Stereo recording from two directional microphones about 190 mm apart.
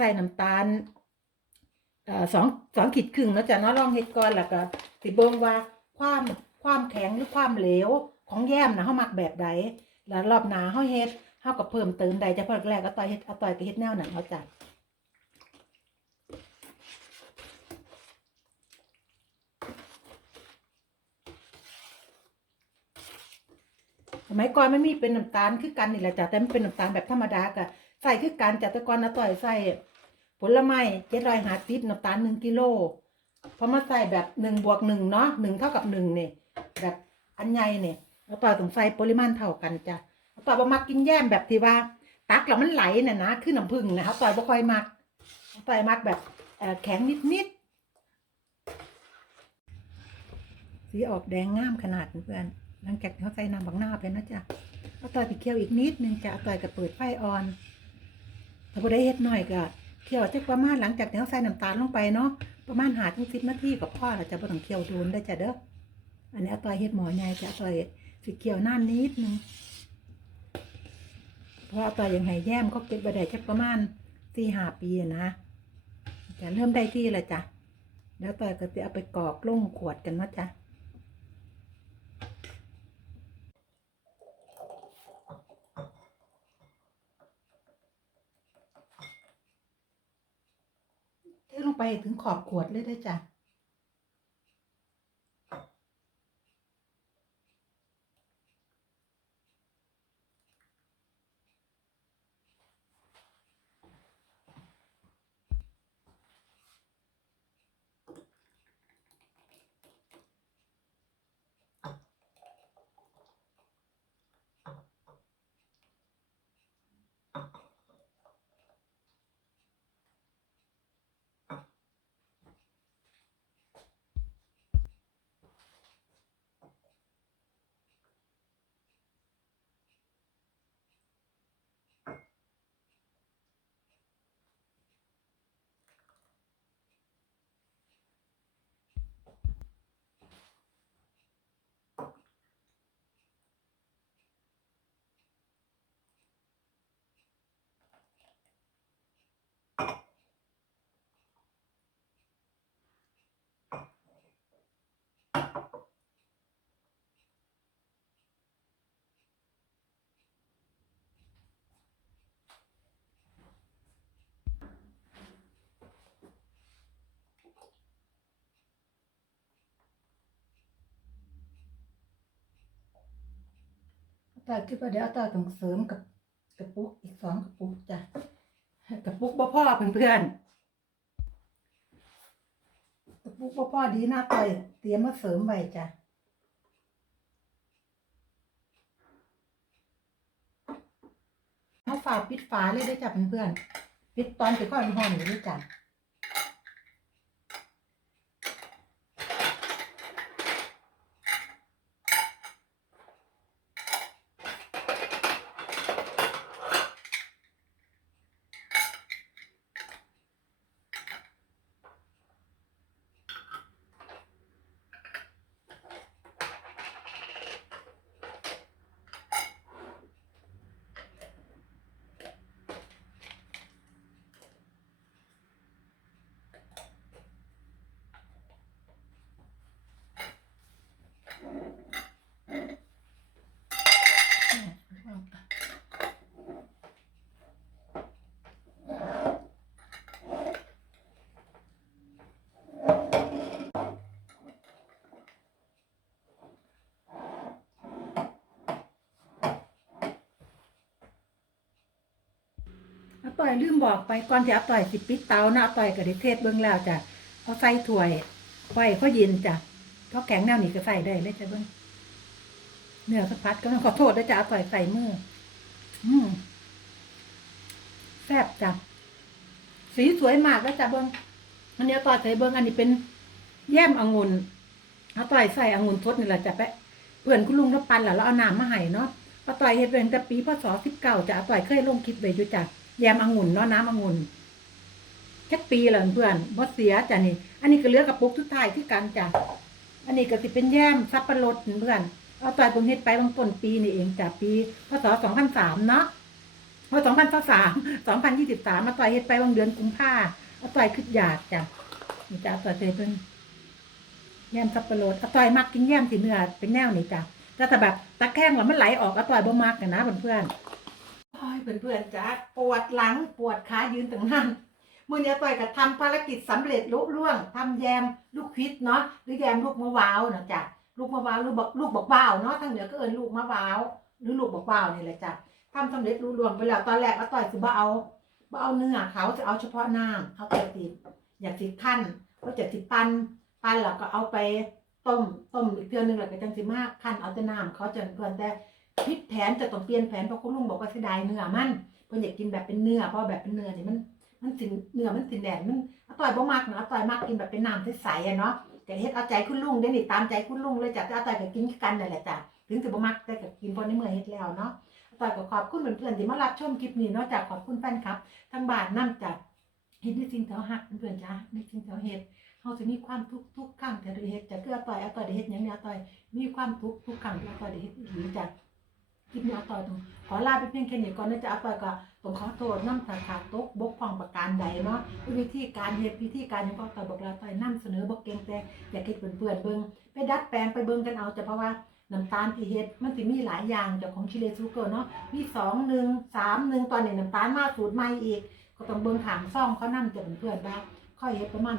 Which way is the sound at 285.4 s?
55° left (ahead or behind).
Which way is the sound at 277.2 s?
55° left (ahead or behind).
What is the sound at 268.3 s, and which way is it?
Speech, 55° left (ahead or behind).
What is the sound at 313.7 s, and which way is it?
Speech, 10° left (ahead or behind).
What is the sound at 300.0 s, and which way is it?
A woman's voice, 55° left (ahead or behind).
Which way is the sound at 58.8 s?
35° left (ahead or behind).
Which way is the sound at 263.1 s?
55° left (ahead or behind).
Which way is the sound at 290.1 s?
45° left (ahead or behind).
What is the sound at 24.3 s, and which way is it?
A woman's voice, 40° left (ahead or behind).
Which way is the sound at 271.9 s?
50° left (ahead or behind).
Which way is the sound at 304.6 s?
50° left (ahead or behind).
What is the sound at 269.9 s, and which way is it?
Speech, 50° left (ahead or behind).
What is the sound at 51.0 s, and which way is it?
Speech, 35° left (ahead or behind).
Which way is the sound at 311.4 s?
10° left (ahead or behind).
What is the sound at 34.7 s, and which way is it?
A woman's voice, 50° left (ahead or behind).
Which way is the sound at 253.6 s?
55° left (ahead or behind).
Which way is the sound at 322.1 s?
15° left (ahead or behind).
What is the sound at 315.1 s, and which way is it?
Speech, 10° left (ahead or behind).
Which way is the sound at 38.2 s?
55° left (ahead or behind).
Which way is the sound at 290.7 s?
55° left (ahead or behind).